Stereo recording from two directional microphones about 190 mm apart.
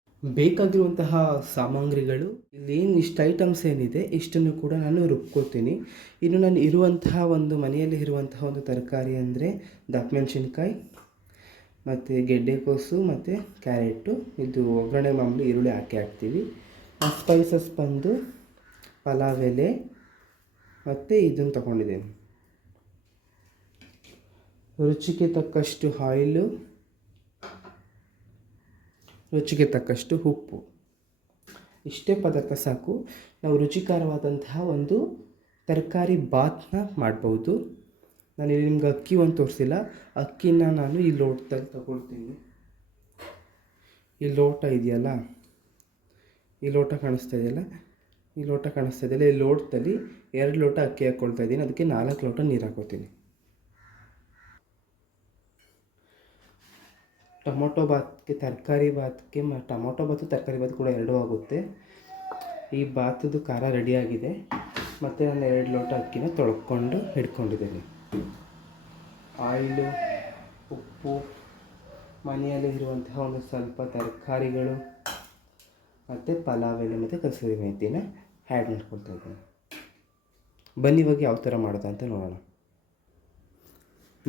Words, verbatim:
ಬೇಕಾಗಿರುವಂತಹ ಸಾಮಗ್ರಿಗಳು ಇಲ್ಲೇನು ಇಷ್ಟು ಐಟಮ್ಸ್ ಏನಿದೆ ಇಷ್ಟನ್ನು ಕೂಡ ನಾನು ರುಬ್ಕೋತೀನಿ. ಇನ್ನು ನಾನು ಇರುವಂತಹ ಒಂದು ಮನೆಯಲ್ಲಿ ಇರುವಂತಹ ಒಂದು ತರಕಾರಿ ಅಂದರೆ ದಪ್ಪಮೆಣಸಿನ್ಕಾಯಿ ಮತ್ತು ಗೆಡ್ಡೆಕೋಸು ಮತ್ತು ಕ್ಯಾರೆಟು. ಇದು ಒಗ್ಗರಣೆ ಮಾಮೂಲಿ ಈರುಳ್ಳಿ ಹಾಕಿ ಹಾಕ್ತೀವಿ. ಸ್ಪೈಸಸ್ ಬಂದು ಪಲಾವ್ ಎಲೆ ಮತ್ತು ಇದನ್ನು ತೊಗೊಂಡಿದ್ದೀನಿ. ರುಚಿಗೆ ತಕ್ಕಷ್ಟು ಆಯಿಲು, ರುಚಿಗೆ ತಕ್ಕಷ್ಟು ಉಪ್ಪು, ಇಷ್ಟೇ ಪದಾರ್ಥ ಸಾಕು. ನಾವು ರುಚಿಕರವಾದಂತಹ ಒಂದು ತರಕಾರಿ ಬಾತ್ನ ಮಾಡ್ಬೋದು. ನಾನು ಇಲ್ಲಿ ನಿಮ್ಗೆ ಅಕ್ಕಿ ಒಂದು ತೋರಿಸಿಲ್ಲ. ಅಕ್ಕಿನ ನಾನು ಈ ಲೋಟದಲ್ಲಿ ತಗೊಳ್ತೀನಿ. ಈ ಲೋಟ ಇದೆಯಲ್ಲ, ಈ ಲೋಟ ಕಾಣಿಸ್ತಾ ಇದೆಯಲ್ಲ, ಈ ಲೋಟ ಕಾಣಿಸ್ತಾ ಇದೆಯಲ್ಲ, ಈ ಲೋಟದಲ್ಲಿ ಎರಡು ಲೋಟ ಅಕ್ಕಿ ಹಾಕ್ಕೊಳ್ತಾ ಇದ್ದೀನಿ. ಅದಕ್ಕೆ ನಾಲ್ಕು ಲೋಟ ನೀರು ಹಾಕೋತೀನಿ. ಟೊಮೊಟೊ ಬಾತ್ಗೆ ತರಕಾರಿ ಬಾತ್ಗೆ ಮ ಟೊಮೊಟೊ ಬಾತು ತರಕಾರಿ ಬಾತ್ ಕೂಡ ಎರಡೂ ಆಗುತ್ತೆ. ಈ ಬಾತದ್ದು ಖಾರ ರೆಡಿಯಾಗಿದೆ. ಮತ್ತು ನಾನು ಎರಡು ಲೋಟ ಅಕ್ಕಿನ ತೊಳ್ಕೊಂಡು ಹಿಡ್ಕೊಂಡಿದ್ದೀನಿ. ಆಯಿಲು, ಉಪ್ಪು, ಮನೆಯಲ್ಲಿ ಇರುವಂತಹ ಒಂದು ಸ್ವಲ್ಪ ತರಕಾರಿಗಳು ಮತ್ತು ಪಲಾವ್ ಎಲೆ ಮತ್ತು ಕಸೂರಿ ಮೆಂತ್ಯನ ಆ್ಯಡ್ ಮಾಡ್ಕೊಳ್ತಾ ಇದ್ದೀನಿ. ಬನ್ನಿ ಇವಾಗ ಯಾವ ಥರ ಮಾಡೋದು ಅಂತ ನೋಡೋಣ.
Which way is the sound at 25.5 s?
50° right (ahead or behind).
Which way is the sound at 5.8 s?
50° right (ahead or behind).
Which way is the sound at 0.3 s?
30° right (ahead or behind).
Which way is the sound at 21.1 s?
55° right (ahead or behind).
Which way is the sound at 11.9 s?
60° right (ahead or behind).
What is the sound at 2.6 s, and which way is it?
Speech, 55° right (ahead or behind).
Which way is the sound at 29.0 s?
45° right (ahead or behind).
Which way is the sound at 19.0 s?
55° right (ahead or behind).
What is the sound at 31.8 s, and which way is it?
Speech, 35° right (ahead or behind).